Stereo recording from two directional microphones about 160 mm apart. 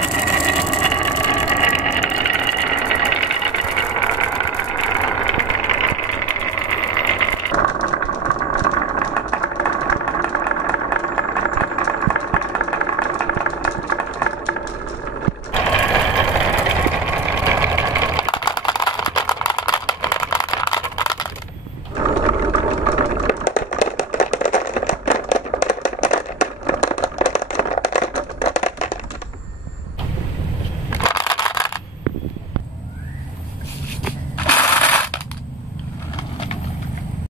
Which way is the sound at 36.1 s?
35° left (ahead or behind).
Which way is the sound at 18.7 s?
25° left (ahead or behind).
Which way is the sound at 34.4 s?
10° left (ahead or behind).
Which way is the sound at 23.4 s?
60° left (ahead or behind).